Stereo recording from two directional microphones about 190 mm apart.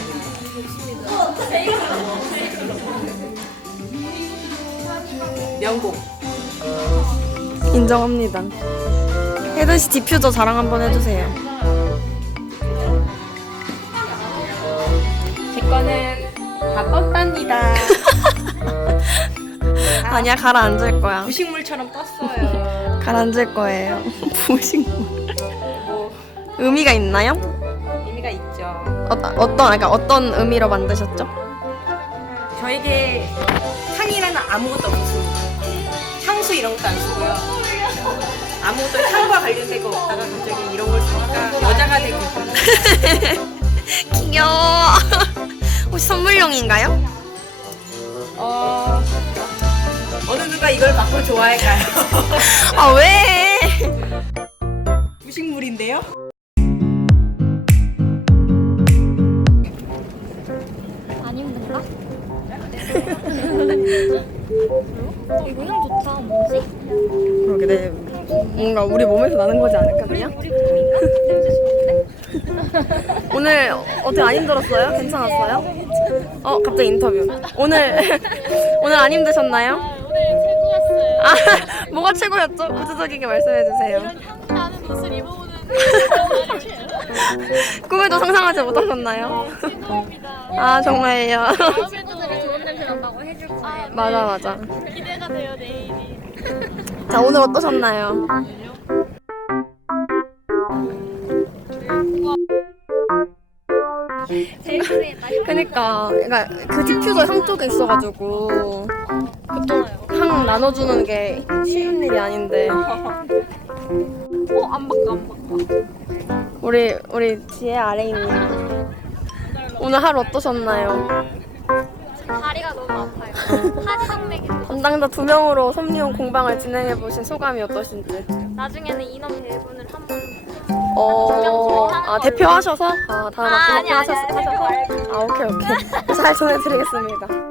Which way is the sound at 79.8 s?
10° left (ahead or behind).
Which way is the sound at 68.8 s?
5° left (ahead or behind).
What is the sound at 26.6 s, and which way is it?
Speech, centre (ahead or behind).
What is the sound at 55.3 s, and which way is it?
Speech, 45° left (ahead or behind).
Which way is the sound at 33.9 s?
5° right (ahead or behind).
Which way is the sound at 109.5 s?
Centre (ahead or behind).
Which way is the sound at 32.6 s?
10° left (ahead or behind).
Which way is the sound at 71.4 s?
40° right (ahead or behind).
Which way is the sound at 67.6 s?
Centre (ahead or behind).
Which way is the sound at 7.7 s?
Centre (ahead or behind).